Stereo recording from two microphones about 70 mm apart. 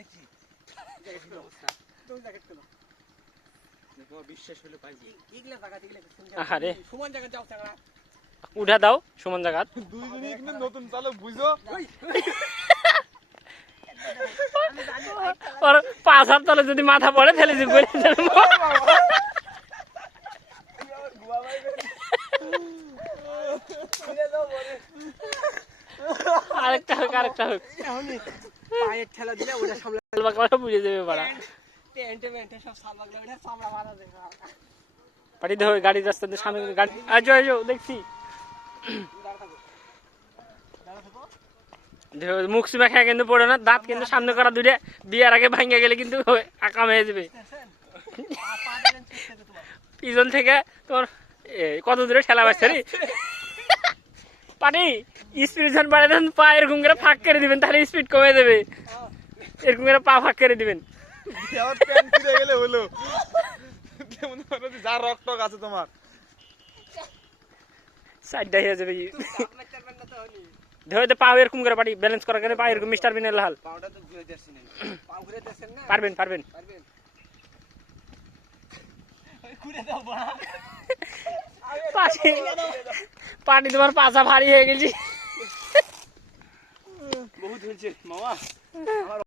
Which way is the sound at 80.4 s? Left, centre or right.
Right.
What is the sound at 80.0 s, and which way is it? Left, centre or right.
Speech, centre.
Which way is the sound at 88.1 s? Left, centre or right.
Centre.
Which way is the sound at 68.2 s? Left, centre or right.
Right.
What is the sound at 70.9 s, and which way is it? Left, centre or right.
Speech, right.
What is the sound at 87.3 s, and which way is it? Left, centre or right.
Speech, right.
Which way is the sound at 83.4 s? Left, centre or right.
Right.